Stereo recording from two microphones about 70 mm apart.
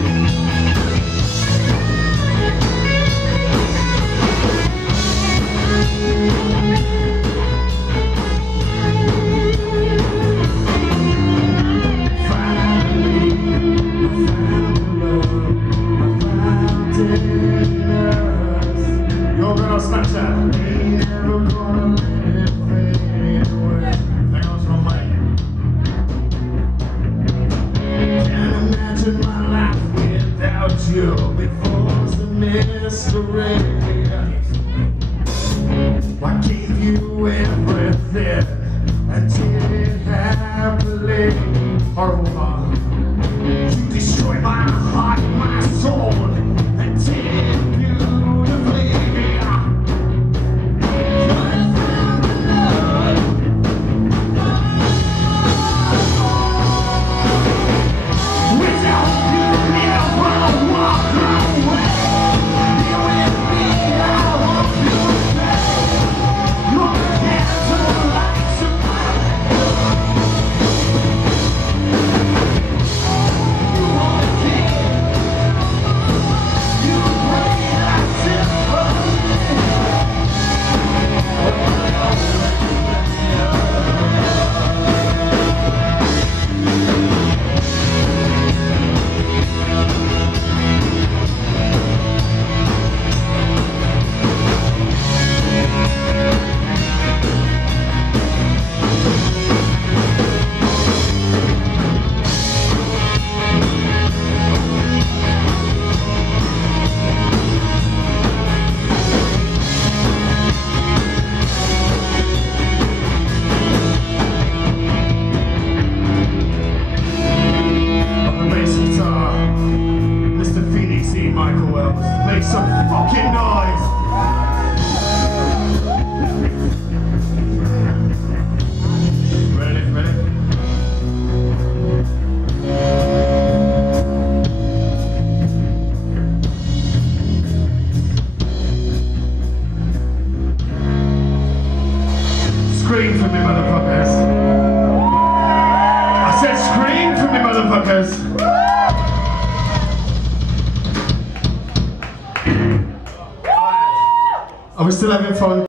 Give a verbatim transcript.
I gave you everything and did it happily. Horrible. You destroyed my heart, my soul, and did it beautifully. Make some fucking noise! Ready, ready? Scream for me, motherfuckers! I said scream for me, motherfuckers! Are we still having fun?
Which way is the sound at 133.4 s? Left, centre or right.
Left.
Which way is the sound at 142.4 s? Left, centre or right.
Left.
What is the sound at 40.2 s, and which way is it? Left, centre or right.
Music, left.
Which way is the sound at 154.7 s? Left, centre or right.
Left.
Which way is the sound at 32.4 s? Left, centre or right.
Left.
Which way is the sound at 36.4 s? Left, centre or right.
Left.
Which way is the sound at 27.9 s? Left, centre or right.
Left.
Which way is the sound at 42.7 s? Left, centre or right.
Left.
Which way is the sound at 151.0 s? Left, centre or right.
Left.